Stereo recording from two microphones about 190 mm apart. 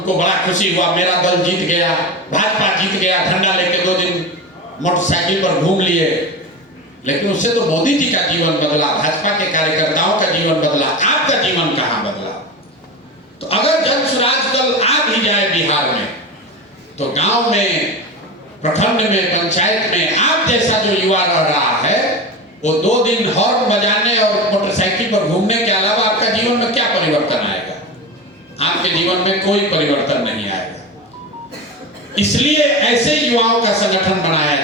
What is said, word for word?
को बड़ा खुशी हुआ, मेरा दल जीत गया, भाजपा जीत गया, झंडा लेके दो दिन मोटरसाइकिल पर घूम लिए। लेकिन उससे तो मोदी जी का जीवन बदला, भाजपा के कार्यकर्ताओं का जीवन बदला, आपका जीवन कहां बदला? तो अगर जन स्वराज कल आ भी जाए बिहार में, तो गांव में, प्रखंड में, पंचायत में आप जैसा जो युवा रह रहा है, वो दो दिन हॉर्न बजाने और मोटरसाइकिल पर घूमने के अलावा आपका जीवन में क्या परिवर्तन आएगा? आपके जीवन में कोई परिवर्तन नहीं आएगा। इसलिए ऐसे युवाओं का संगठन बनाया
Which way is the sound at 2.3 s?
40° left (ahead or behind).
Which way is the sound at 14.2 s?
30° left (ahead or behind).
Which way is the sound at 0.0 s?
40° left (ahead or behind).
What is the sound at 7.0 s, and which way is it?
A man's voice, 40° left (ahead or behind).